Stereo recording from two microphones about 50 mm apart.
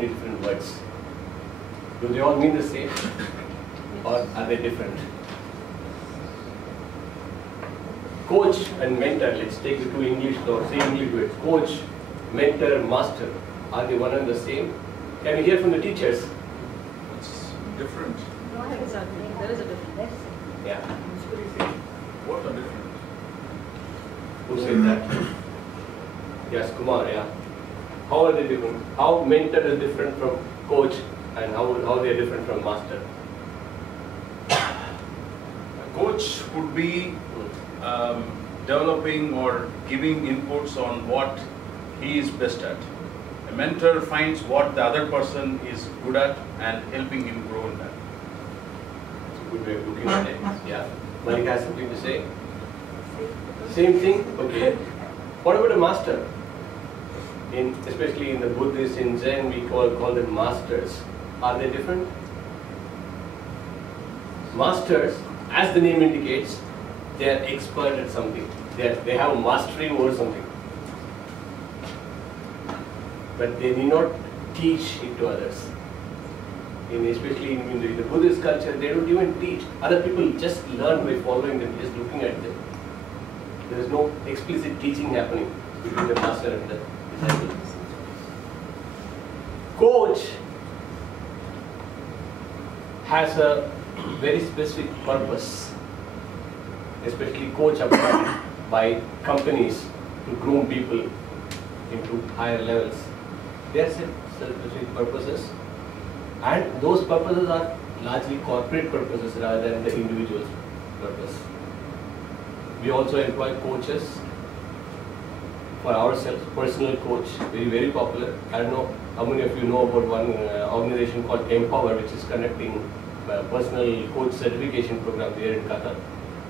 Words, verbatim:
different words. Do they all mean the same, or are they different? Coach and mentor, let's take the two English words, say English words. Coach, mentor, master, are they one and the same? Can we hear from the teachers? It's different. No, exactly. There is a difference. Yeah. What are different? Who said that? Yes, Kumar, yeah. How are they different? How mentor is different from coach, and how, how they are different from master? A coach would be um, developing or giving inputs on what he is best at. A mentor finds what the other person is good at and helping him grow in that. That's a good way of looking at it. Yeah. Malika has something to say? Same thing? Okay. What about a master? In, especially in the Buddhist, in Zen, we call, call them masters. Are they different? Masters, as the name indicates, they are expert at something. They, are, they have mastery over something. But they need not teach it to others. In, especially in, in, the, in the Buddhist culture, they don't even teach. Other people just learn by following them, just looking at them. There is no explicit teaching happening between the master and the disciple. Coach has a very specific purpose, especially coach applied by companies to groom people into higher levels. They are specific purposes, and those purposes are largely corporate purposes rather than the individual's purpose. We also employ coaches for ourselves, personal coach, very, very popular. I don't know how many of you know about one uh, organization called Empower, which is conducting a personal coach certification program here in Qatar.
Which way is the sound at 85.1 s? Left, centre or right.
Centre.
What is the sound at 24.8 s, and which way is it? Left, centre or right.
Speech, left.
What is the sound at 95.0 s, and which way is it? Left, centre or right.
Speech, centre.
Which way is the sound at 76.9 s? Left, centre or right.
Centre.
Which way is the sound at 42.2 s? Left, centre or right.
Right.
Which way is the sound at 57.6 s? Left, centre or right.
Centre.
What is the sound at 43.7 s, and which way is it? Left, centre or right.
A man's voice, right.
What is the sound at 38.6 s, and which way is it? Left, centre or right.
A man's voice, centre.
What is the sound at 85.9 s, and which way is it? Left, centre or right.
Speech, centre.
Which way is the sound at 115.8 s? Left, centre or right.
Centre.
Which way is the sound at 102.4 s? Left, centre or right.
Centre.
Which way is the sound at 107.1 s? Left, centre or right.
Centre.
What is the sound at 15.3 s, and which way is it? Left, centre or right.
Speech, centre.